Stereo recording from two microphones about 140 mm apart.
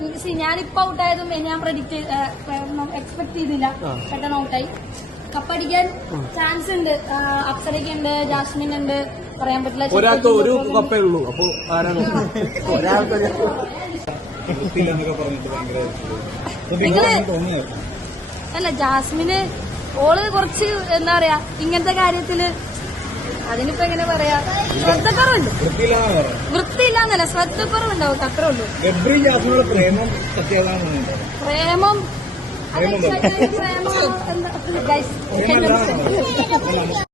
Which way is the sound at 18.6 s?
Centre (ahead or behind).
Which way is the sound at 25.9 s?
70° right (ahead or behind).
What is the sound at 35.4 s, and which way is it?
Speech, 70° right (ahead or behind).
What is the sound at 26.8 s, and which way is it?
Speech, 10° right (ahead or behind).